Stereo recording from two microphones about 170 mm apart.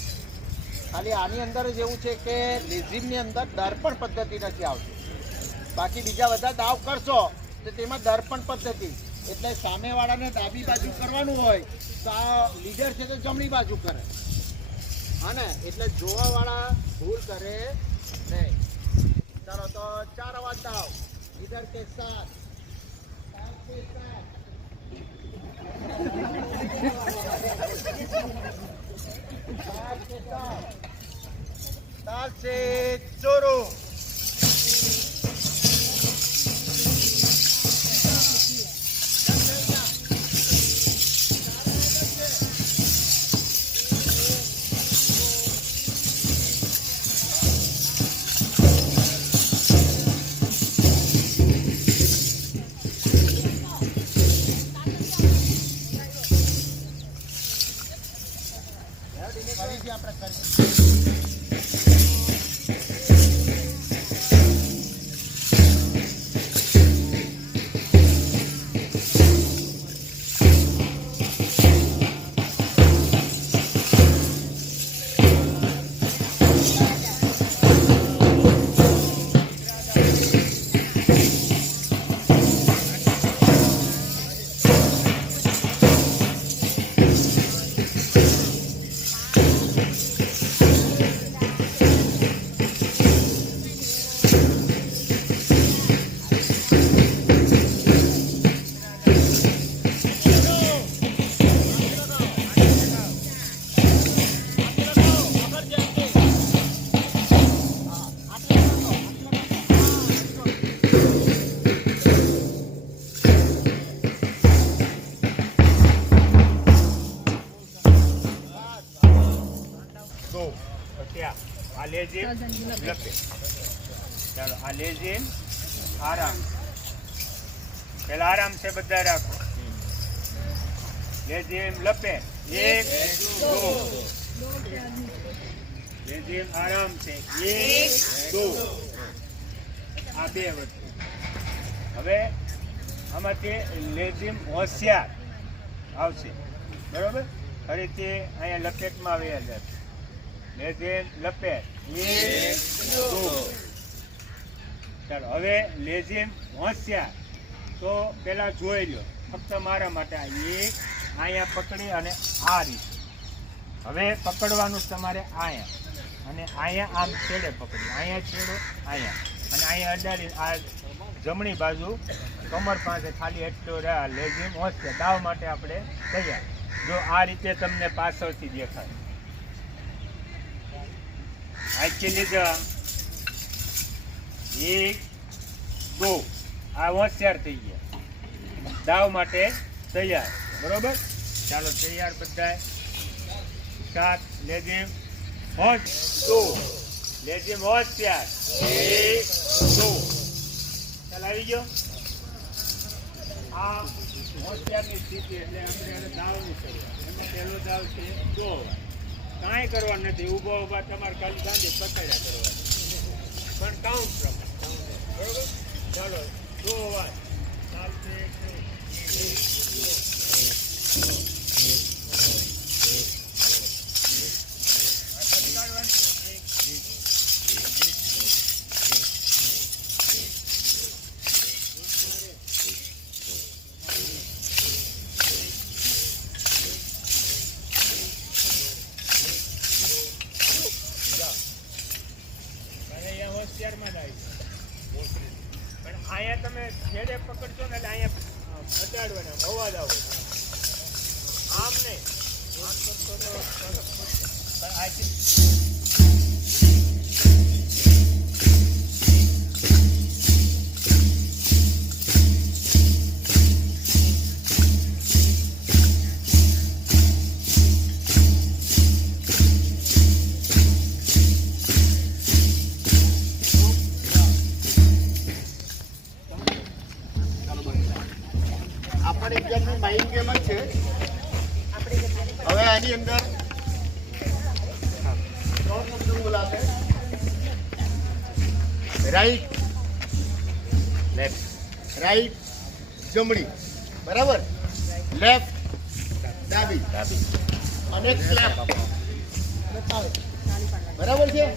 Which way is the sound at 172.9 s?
10° right (ahead or behind).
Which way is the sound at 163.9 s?
5° right (ahead or behind).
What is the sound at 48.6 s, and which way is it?
Music, 15° left (ahead or behind).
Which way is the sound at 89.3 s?
55° left (ahead or behind).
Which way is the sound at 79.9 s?
65° left (ahead or behind).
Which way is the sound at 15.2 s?
15° left (ahead or behind).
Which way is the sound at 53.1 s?
60° left (ahead or behind).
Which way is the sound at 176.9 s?
10° left (ahead or behind).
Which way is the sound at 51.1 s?
55° left (ahead or behind).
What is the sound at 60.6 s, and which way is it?
Music, 90° right.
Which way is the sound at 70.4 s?
40° right (ahead or behind).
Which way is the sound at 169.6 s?
5° right (ahead or behind).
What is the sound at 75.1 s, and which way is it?
Music, 35° right (ahead or behind).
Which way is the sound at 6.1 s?
15° right (ahead or behind).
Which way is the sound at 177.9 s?
15° right (ahead or behind).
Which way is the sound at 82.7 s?
15° left (ahead or behind).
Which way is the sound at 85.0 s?
Centre (ahead or behind).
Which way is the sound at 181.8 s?
15° right (ahead or behind).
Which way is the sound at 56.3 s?
25° left (ahead or behind).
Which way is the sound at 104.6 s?
45° left (ahead or behind).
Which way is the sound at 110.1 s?
75° left (ahead or behind).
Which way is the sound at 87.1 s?
80° left.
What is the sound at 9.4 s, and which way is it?
Speech, 40° left (ahead or behind).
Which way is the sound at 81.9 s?
25° left (ahead or behind).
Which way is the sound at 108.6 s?
50° left (ahead or behind).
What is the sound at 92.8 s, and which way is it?
Music, 60° left (ahead or behind).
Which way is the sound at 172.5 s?
5° left (ahead or behind).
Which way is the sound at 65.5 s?
65° right (ahead or behind).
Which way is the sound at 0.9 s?
20° right (ahead or behind).